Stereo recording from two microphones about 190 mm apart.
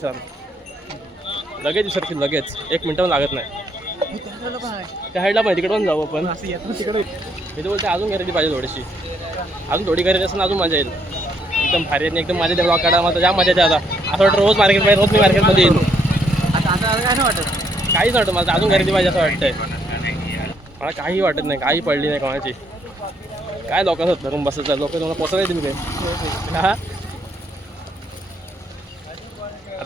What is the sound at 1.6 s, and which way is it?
Speech, 5° right (ahead or behind).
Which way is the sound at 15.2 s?
5° right (ahead or behind).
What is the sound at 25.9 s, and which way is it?
Speech, 15° left (ahead or behind).